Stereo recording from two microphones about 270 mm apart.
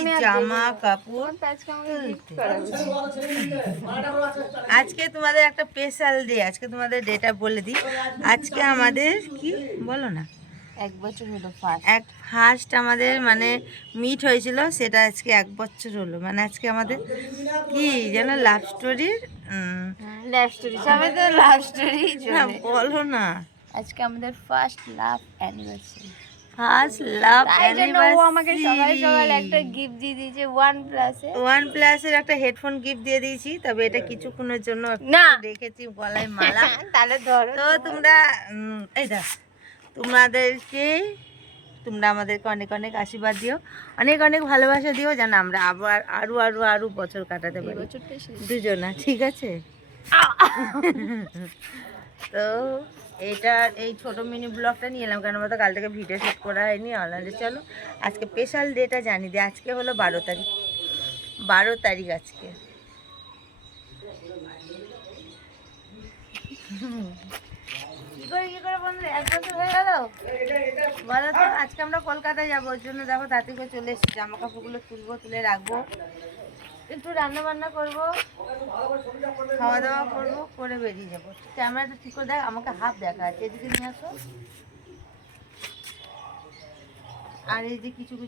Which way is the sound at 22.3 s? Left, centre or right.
Centre.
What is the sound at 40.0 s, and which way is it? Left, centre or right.
A woman's voice, centre.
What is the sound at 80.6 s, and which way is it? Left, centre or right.
Speech, centre.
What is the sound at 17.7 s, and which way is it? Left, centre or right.
A woman's voice, centre.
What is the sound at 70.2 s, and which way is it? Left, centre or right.
A woman's voice, right.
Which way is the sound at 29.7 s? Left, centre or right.
Centre.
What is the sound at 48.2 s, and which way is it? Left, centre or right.
Speech, centre.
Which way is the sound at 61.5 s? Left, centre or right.
Centre.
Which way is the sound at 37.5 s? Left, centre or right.
Centre.